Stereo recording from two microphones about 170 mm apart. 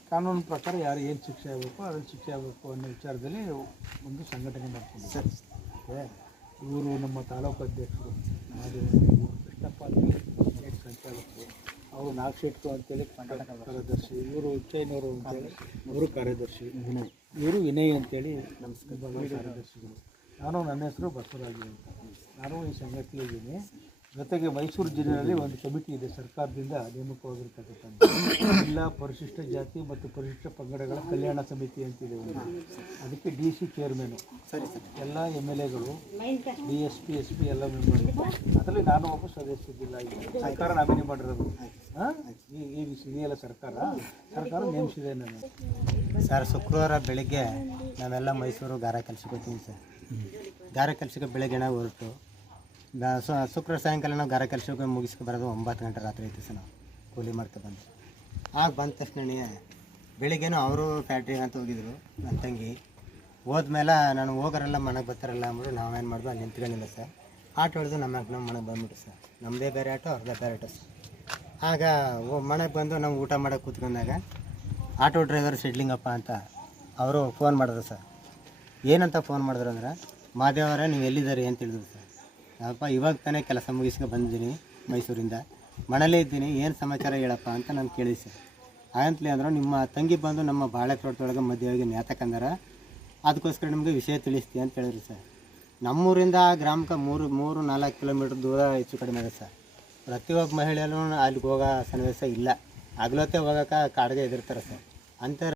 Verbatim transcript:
ಕಾನೂನು ಪ್ರಕಾರ ಯಾರು ಏನು ಶಿಕ್ಷೆ ಆಗಬೇಕು ಅದನ್ನು ಶಿಕ್ಷೆ ಆಗಬೇಕು ಅನ್ನೋ ವಿಚಾರದಲ್ಲಿ ಒಂದು ಸಂಘಟನೆ ಮಾಡ್ಕೊಂಡು ಸರಿ ಇವರು ನಮ್ಮ ತಾಲೂಕು ಅಧ್ಯಕ್ಷರು ಅದು ಕೃಷ್ಣಪ್ಪ ಗೇಟ್ ಸಂಚಾಲಕರು ಅವರು ನಾಗಶೆಟ್ರು ಅಂತೇಳಿ ಕಾರ್ಯದರ್ಶಿ ಇವರು ಉಚ್ಚಯ್ಯನವರು ಅಂತೇಳಿ ಅವರು ಕಾರ್ಯದರ್ಶಿ ವಿನಯ್ ಇವರು ವಿನಯ್ ಅಂತೇಳಿ ನಮ್ಮ ಕಾರ್ಯದರ್ಶಿಗಳು ನಾನು ನನ್ನ ಹೆಸರು ಬಸವರಾಜು ಅಂತ ನಾನು ಈ ಸಂಘಟನೆಯಿದ್ದೀನಿ. ಜೊತೆಗೆ ಮೈಸೂರು ಜಿಲ್ಲೆಯಲ್ಲಿ ಒಂದು ಕಮಿಟಿ ಇದೆ ಸರ್ಕಾರದಿಂದ ನೇಮಕವಾಗಿರ್ತಕ್ಕಂಥ ಜಿಲ್ಲಾ ಪರಿಶಿಷ್ಟ ಜಾತಿ ಮತ್ತು ಪರಿಶಿಷ್ಟ ಪಂಗಡಗಳ ಕಲ್ಯಾಣ ಸಮಿತಿ ಅಂತಿದೆ ಒಂದು. ಅದಕ್ಕೆ ಡಿ ಸಿ ಚೇರ್ಮನು ಸರಿ ಎಲ್ಲ ಎಮ್ ಎಲ್ ಎಗಳು D S P S P ಎಲ್ಲ ಮೆಂಬರ್ ಅದರಲ್ಲಿ ನಾನು ಒಬ್ಬ ಸದಸ್ಯದಿಲ್ಲ. ಸರ್ಕಾರ ನಾಮಿನಿ ಮಾಡಿರೋದು ಹಾಂ ಈ ಈ ಇದೆಯಲ್ಲ ಸರ್ಕಾರ ಸರ್ಕಾರ ನೇಮಿಸಿದೆ ನಾನು ಸರ್. ಶುಕ್ರವಾರ ಬೆಳಗ್ಗೆ ನಾವೆಲ್ಲ ಮೈಸೂರು ಗಾರ ಕೆಲಸಕ್ಕೆ ಹೋಗ್ತೀವಿ ಸರ್. ಗಾರ ಕೆಲಸಕ್ಕೆ ಬೆಳಗ್ಗೆನೇ ಹೊರಟು ಸೊ ಶುಕ್ರವಾರ ಸಾಯಂಕಾಲ ನಾವು ಗಾರ ಕೆಲಸಕ್ಕೆ ಮುಗಿಸ್ಕೊ ಬರೋದು ಒಂಬತ್ತು ಗಂಟೆ ರಾತ್ರಿ ಐತಿ ಸರ್. ನಾವು ಕೂಲಿ ಮಾಡ್ಕೊ ಬಂದು ಆಗ ಬಂದ ತಕ್ಷಣ ಬೆಳಿಗ್ಗೆನೂ ಅವರು ಫ್ಯಾಕ್ಟ್ರಿಗೆ ಅಂತ ಹೋಗಿದ್ರು ನನ್ನ ತಂಗಿ. ಹೋದ್ಮೇಲೆ ನಾನು ಹೋಗೋರೆಲ್ಲ ಮನೆಗೆ ಬರ್ತಾರಲ್ಲ ಅಂದ್ಬಿಟ್ಟು ನಾವೇನು ಮಾಡಿದ್ವಿ ಅಲ್ಲಿ ನಿಂತ್ಕೊಂಡಿಲ್ಲ ಸರ್. ಆಟೋ ಹೊಡೆದು ನಮ್ಮ ನಮ್ಮ ಮನೆಗೆ ಬಂದ್ಬಿಟ್ಟು ಸರ್. ನಮ್ಮದೇ ಬೇರೆ ಆಟೋ ಅವ್ರದ್ದೇ ಬೇರೆ ಆಟೋ ಸರ್. ಆಗ ಮನೆಗೆ ಬಂದು ನಾವು ಊಟ ಮಾಡೋಕ್ಕೆ ಕೂತ್ಕೊಂಡಾಗ ಆಟೋ ಡ್ರೈವರ್ ಸಿಡ್ಲಿಂಗಪ್ಪ ಅಂತ ಅವರು ಫೋನ್ ಮಾಡಿದ್ರು ಸರ್. ಏನಂತ ಫೋನ್ ಮಾಡಿದ್ರು ಅಂದ್ರೆ, ಮಾದೇವರೇ ನೀವು ಎಲ್ಲಿದ್ದಾರೆ ಅಂತ ಹೇಳಿದ್ರು ಸರ್. ಅಪ್ಪ ಇವಾಗ ತಾನೇ ಕೆಲಸ ಮುಗಿಸ್ಕೊಂಡು ಬಂದಿದ್ದೀನಿ ಮೈಸೂರಿಂದ, ಮನೇಲೇ ಇದ್ದೀನಿ, ಏನು ಸಮಾಚಾರ ಹೇಳಪ್ಪ ಅಂತ ನಾನು ಕೇಳಿದೆ ಸರ್. ಹಾಗಂತಲೇ ಅಂದರು, ನಿಮ್ಮ ತಂಗಿ ಬಂದು ನಮ್ಮ ಬಾಳೆ ತೋಟದೊಳಗೆ ಮದುವೆಯಾಗಿ ನೇತಕಂದಾರ, ಅದಕ್ಕೋಸ್ಕರ ನಿಮಗೆ ವಿಷಯ ತಿಳಿಸ್ತೀವಿ ಅಂತ ಹೇಳಿದ್ರು ಸರ್. ನಮ್ಮೂರಿಂದ ಆ ಗ್ರಾಮಕ್ಕೆ ಮೂರು ಮೂರು ನಾಲ್ಕು ಕಿಲೋಮೀಟ್ರ್ ದೂರ ಹೆಚ್ಚು ಕಡಿಮೆ ಇದೆ ಸರ್. ಪ್ರತಿಯೊಬ್ಬ ಮಹಿಳೆಯೂ ಅಲ್ಲಿಗೆ ಹೋಗೋ ಸನ್ನಿವೇಶ ಇಲ್ಲ. ಹಗಲೊತ್ತೇ ಹೋಗೋಕೆ ಕಾಡಿಗೆ ಎದುರ್ತಾರೆ ಸರ್. ಅಂಥ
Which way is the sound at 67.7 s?
15° left (ahead or behind).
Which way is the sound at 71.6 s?
30° left (ahead or behind).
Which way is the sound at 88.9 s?
5° right (ahead or behind).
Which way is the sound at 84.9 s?
5° left (ahead or behind).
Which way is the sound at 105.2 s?
5° right (ahead or behind).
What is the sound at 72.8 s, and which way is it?
A man's voice, 15° left (ahead or behind).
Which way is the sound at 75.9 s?
10° left (ahead or behind).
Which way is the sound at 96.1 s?
25° left (ahead or behind).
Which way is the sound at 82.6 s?
Centre (ahead or behind).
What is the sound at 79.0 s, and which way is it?
Speech, 5° right (ahead or behind).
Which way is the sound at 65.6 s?
30° left (ahead or behind).